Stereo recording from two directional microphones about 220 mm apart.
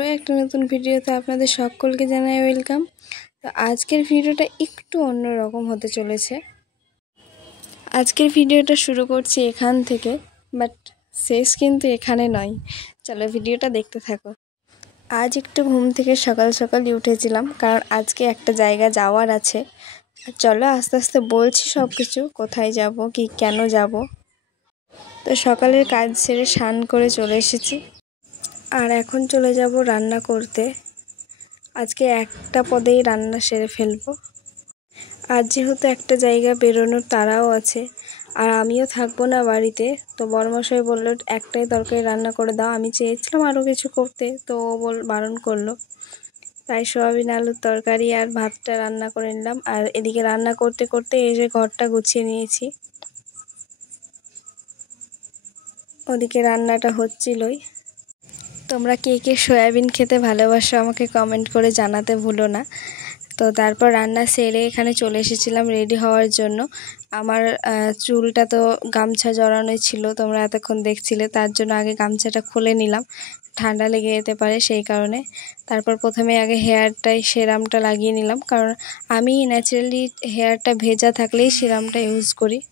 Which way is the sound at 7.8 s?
30° left (ahead or behind).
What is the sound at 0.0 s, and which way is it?
Speech, 25° left (ahead or behind).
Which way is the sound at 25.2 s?
25° left (ahead or behind).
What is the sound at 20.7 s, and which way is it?
Speech, 30° left (ahead or behind).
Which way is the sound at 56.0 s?
30° left (ahead or behind).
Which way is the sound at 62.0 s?
40° left (ahead or behind).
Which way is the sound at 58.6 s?
45° left (ahead or behind).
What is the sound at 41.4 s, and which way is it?
Speech, 25° left (ahead or behind).